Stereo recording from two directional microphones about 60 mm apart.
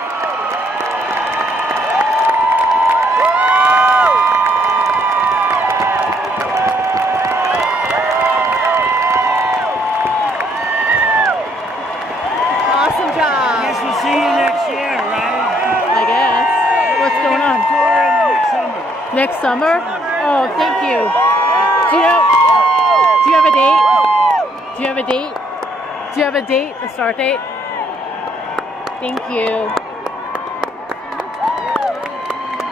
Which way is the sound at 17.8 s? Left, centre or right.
Centre.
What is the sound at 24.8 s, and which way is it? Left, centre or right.
A woman's voice, centre.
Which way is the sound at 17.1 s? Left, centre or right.
Centre.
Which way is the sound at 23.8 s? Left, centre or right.
Centre.